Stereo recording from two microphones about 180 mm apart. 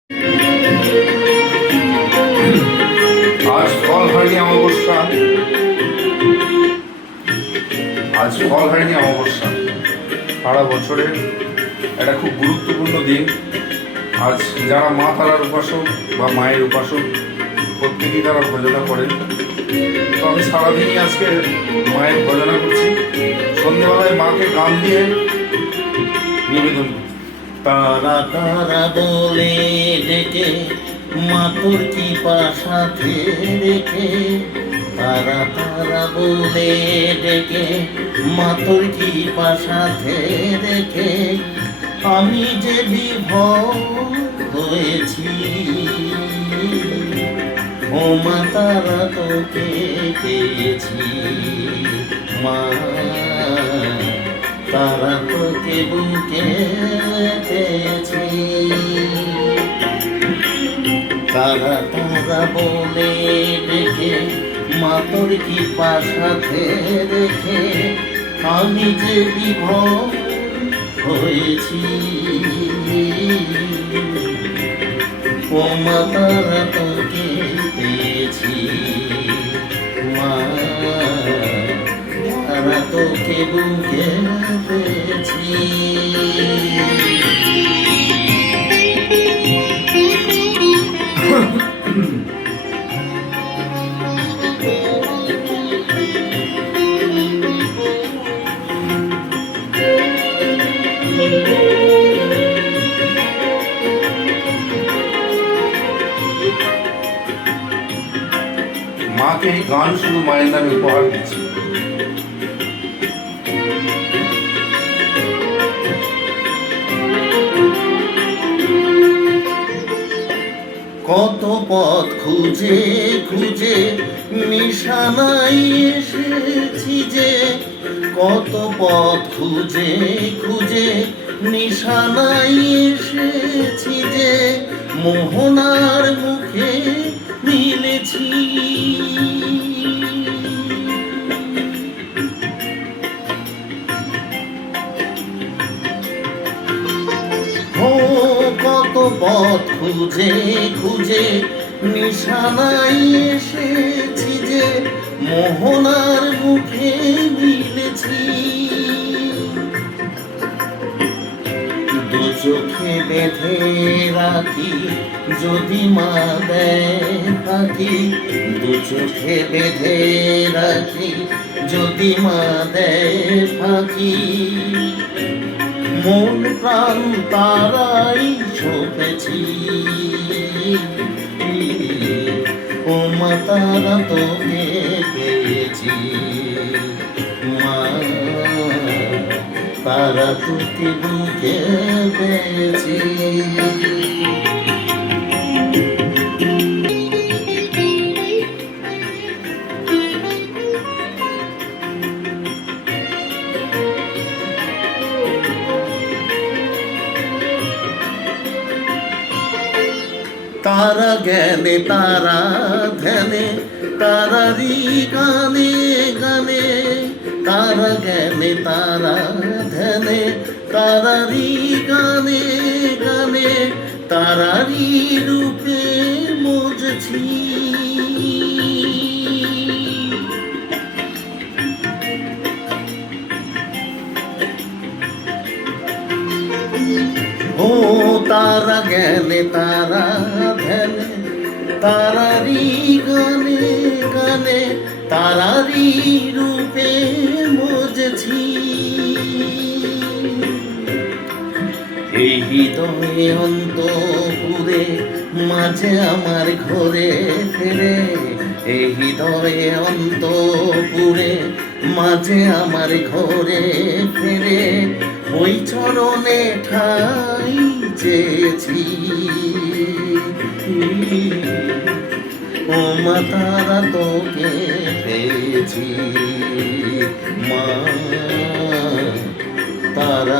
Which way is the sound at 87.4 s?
35° right (ahead or behind).